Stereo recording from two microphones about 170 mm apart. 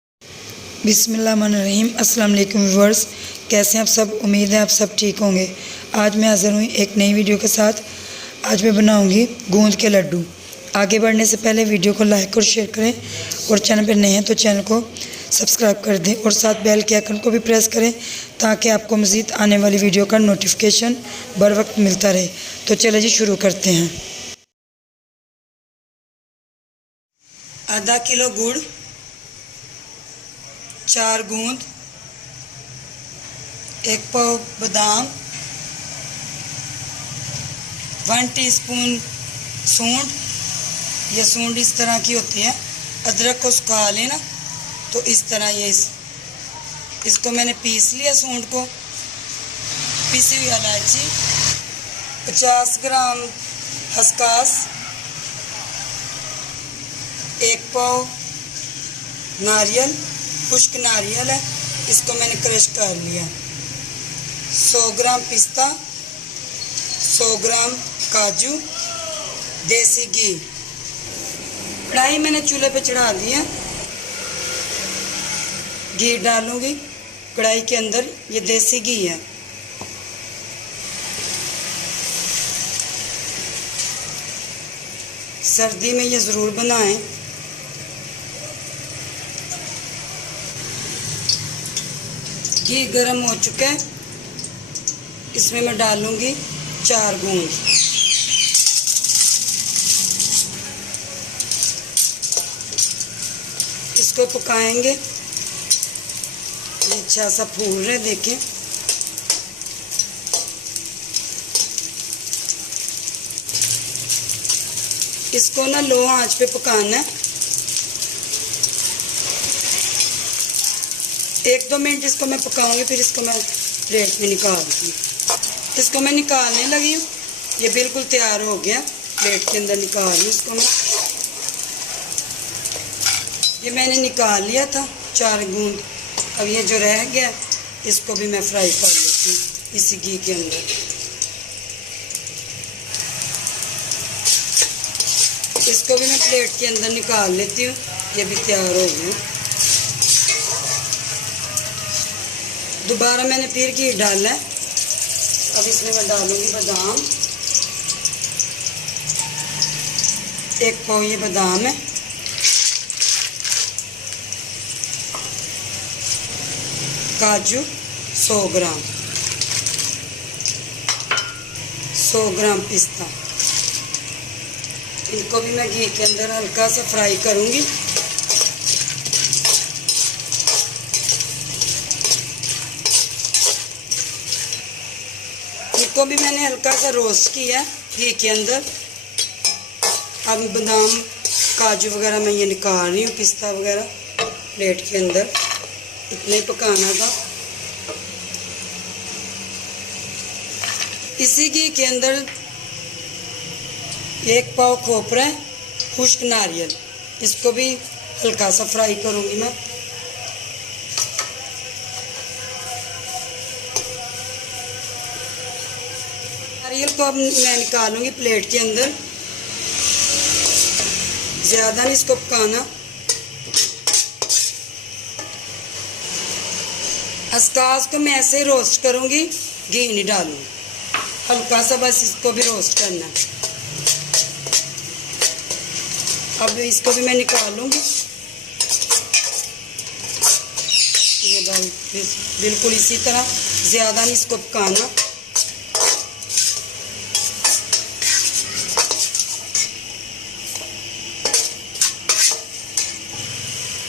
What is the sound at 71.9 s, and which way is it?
A woman's voice, 50° left (ahead or behind).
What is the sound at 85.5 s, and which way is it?
A woman's voice, 50° left (ahead or behind).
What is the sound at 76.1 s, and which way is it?
A woman's voice, 40° left (ahead or behind).